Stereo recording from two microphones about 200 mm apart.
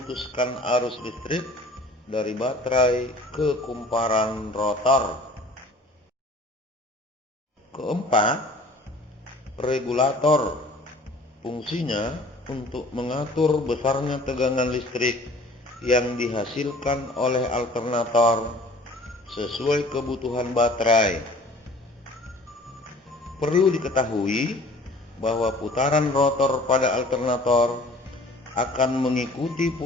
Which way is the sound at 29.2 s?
Centre (ahead or behind).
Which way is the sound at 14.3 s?
40° left (ahead or behind).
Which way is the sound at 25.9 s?
25° left (ahead or behind).